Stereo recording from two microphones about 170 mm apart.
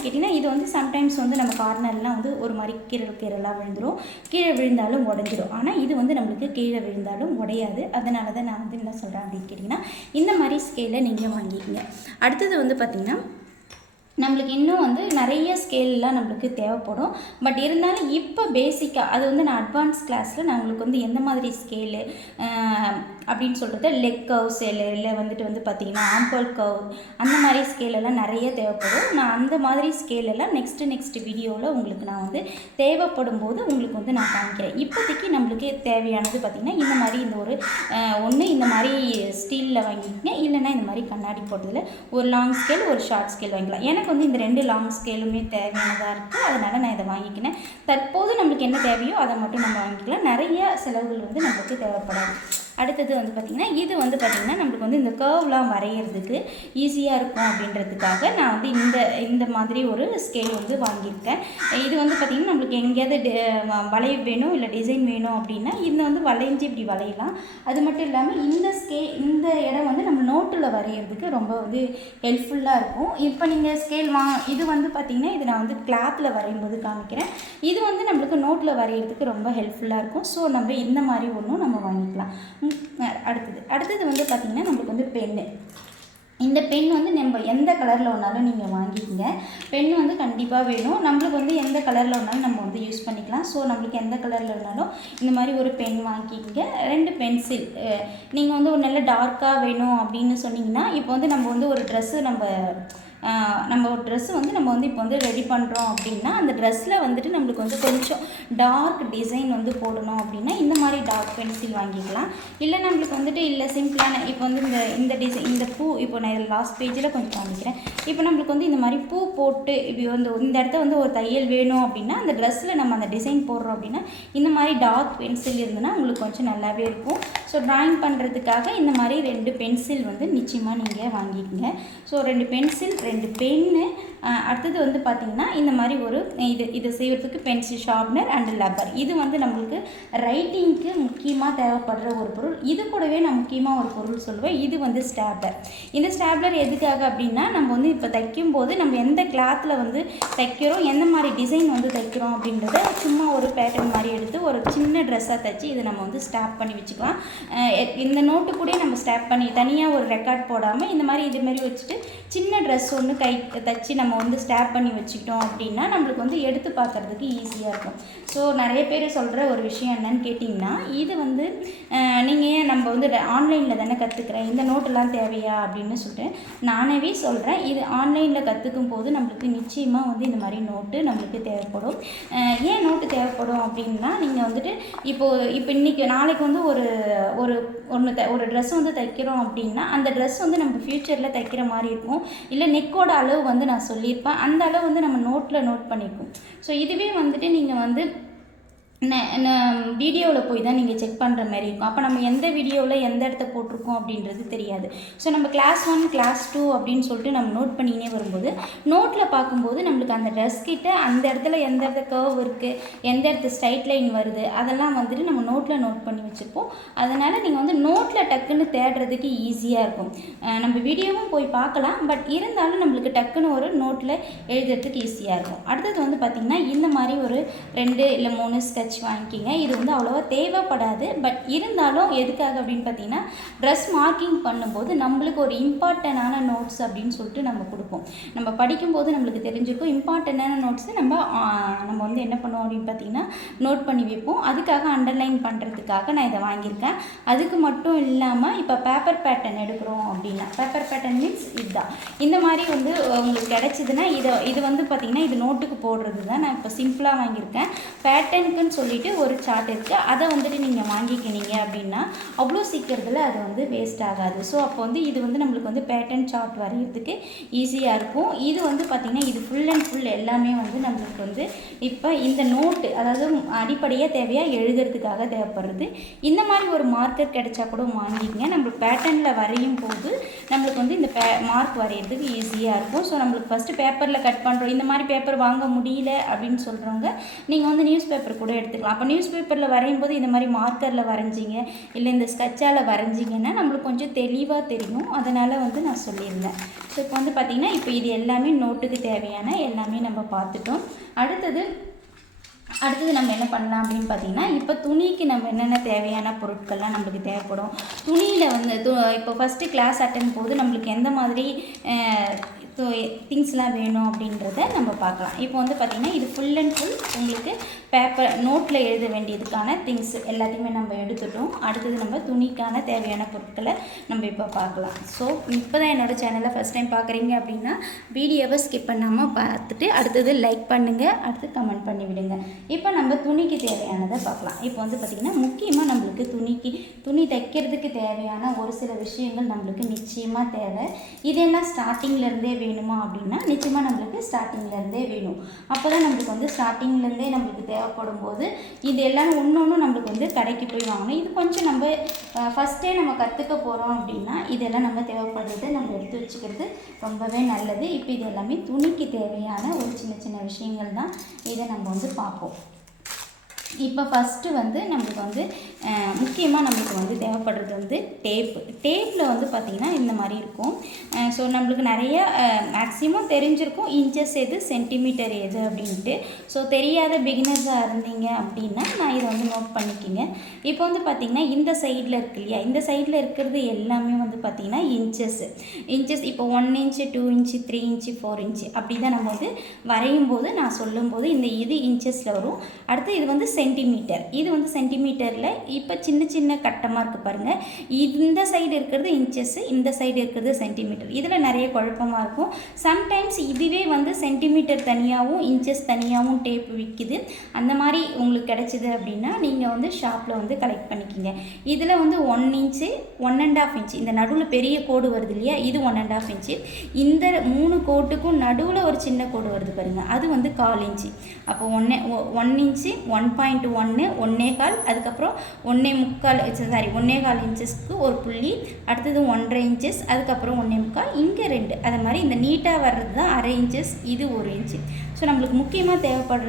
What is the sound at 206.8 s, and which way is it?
A woman's voice, 35° right (ahead or behind).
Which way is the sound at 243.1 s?
35° right (ahead or behind).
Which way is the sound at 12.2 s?
80° right.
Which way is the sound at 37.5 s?
35° right (ahead or behind).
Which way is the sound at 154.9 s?
40° right (ahead or behind).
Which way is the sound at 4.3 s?
40° right (ahead or behind).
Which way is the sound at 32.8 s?
35° right (ahead or behind).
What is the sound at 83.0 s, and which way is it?
A woman's voice, 35° right (ahead or behind).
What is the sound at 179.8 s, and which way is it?
A woman's voice, 35° right (ahead or behind).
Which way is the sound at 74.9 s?
30° right (ahead or behind).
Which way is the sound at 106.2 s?
40° right (ahead or behind).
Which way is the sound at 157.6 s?
35° right (ahead or behind).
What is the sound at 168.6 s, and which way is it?
A woman's voice, 30° right (ahead or behind).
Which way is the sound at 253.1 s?
35° right (ahead or behind).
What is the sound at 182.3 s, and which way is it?
A woman's voice, 35° right (ahead or behind).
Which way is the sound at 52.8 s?
40° right (ahead or behind).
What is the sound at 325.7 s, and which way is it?
A woman's voice, 45° right (ahead or behind).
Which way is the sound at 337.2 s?
35° right (ahead or behind).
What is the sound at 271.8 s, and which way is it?
A woman's voice, 35° right (ahead or behind).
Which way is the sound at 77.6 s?
35° right (ahead or behind).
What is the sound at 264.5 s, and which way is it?
A woman's voice, 35° right (ahead or behind).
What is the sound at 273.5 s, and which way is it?
A woman's voice, 35° right (ahead or behind).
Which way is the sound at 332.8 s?
30° right (ahead or behind).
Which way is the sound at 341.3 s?
35° right (ahead or behind).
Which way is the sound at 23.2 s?
30° right (ahead or behind).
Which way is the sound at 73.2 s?
10° right (ahead or behind).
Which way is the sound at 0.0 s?
40° right (ahead or behind).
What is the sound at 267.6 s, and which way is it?
A woman's voice, 40° right (ahead or behind).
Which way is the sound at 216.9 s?
35° right (ahead or behind).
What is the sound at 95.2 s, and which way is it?
A woman's voice, 35° right (ahead or behind).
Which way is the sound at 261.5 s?
35° right (ahead or behind).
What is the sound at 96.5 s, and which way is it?
A woman's voice, 35° right (ahead or behind).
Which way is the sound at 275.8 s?
35° right (ahead or behind).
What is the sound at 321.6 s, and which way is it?
A woman's voice, 35° right (ahead or behind).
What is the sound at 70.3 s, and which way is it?
A woman's voice, 30° right (ahead or behind).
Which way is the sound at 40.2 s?
35° right (ahead or behind).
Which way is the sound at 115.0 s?
40° right (ahead or behind).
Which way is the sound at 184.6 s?
30° right (ahead or behind).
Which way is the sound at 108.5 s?
40° right (ahead or behind).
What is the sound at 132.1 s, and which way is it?
A woman's voice, 35° right (ahead or behind).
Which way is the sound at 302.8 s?
30° right (ahead or behind).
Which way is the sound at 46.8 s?
35° right (ahead or behind).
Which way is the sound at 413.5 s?
40° right (ahead or behind).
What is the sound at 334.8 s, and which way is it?
A woman's voice, 35° right (ahead or behind).